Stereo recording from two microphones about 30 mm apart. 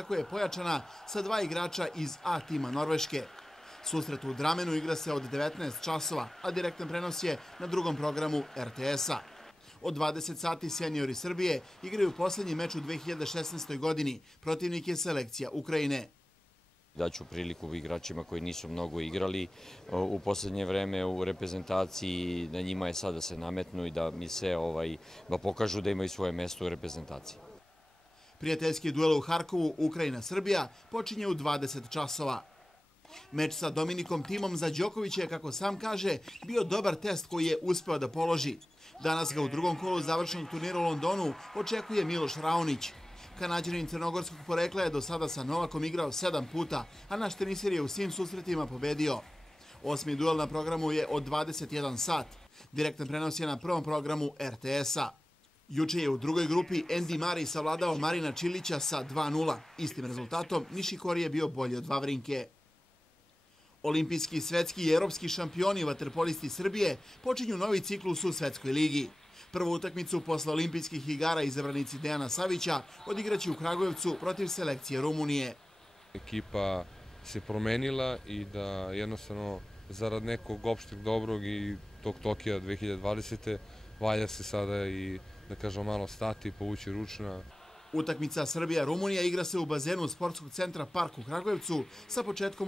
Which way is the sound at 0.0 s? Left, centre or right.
Centre.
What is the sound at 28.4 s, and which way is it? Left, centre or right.
Speech, centre.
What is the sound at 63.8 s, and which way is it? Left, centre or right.
Speech, centre.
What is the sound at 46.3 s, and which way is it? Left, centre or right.
Speech, centre.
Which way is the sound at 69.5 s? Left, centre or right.
Centre.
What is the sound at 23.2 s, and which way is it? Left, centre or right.
Speech, centre.